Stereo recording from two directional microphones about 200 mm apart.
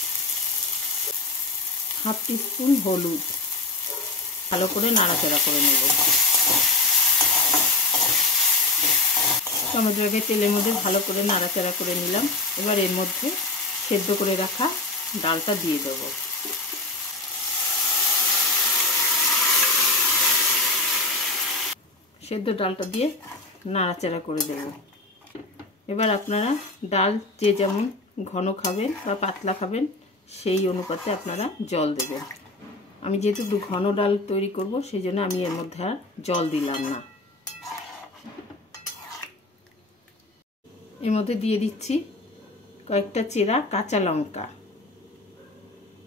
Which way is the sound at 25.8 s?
30° left (ahead or behind).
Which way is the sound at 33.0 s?
30° left (ahead or behind).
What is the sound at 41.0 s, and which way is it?
Speech, 30° left (ahead or behind).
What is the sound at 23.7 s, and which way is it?
Speech, 35° left (ahead or behind).